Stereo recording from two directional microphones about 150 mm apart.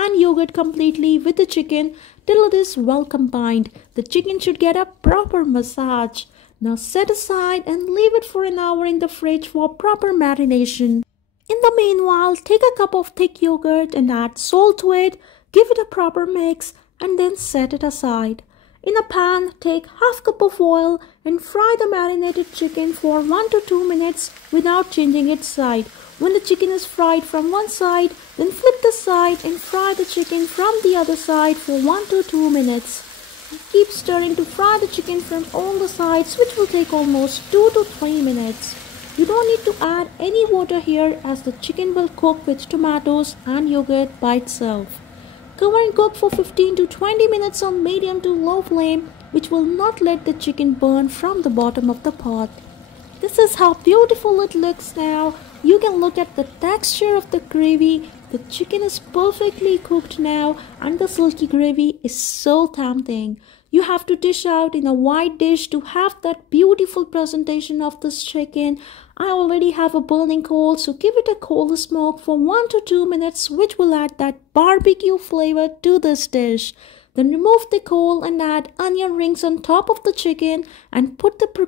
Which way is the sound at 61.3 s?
45° left (ahead or behind).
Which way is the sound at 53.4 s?
65° left (ahead or behind).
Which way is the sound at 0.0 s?
45° left (ahead or behind).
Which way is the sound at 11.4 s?
70° left (ahead or behind).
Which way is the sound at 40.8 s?
40° left (ahead or behind).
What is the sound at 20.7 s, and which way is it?
Speech, 35° left (ahead or behind).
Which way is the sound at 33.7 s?
30° left (ahead or behind).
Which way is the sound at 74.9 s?
45° left (ahead or behind).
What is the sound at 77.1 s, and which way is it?
A woman's voice, 35° left (ahead or behind).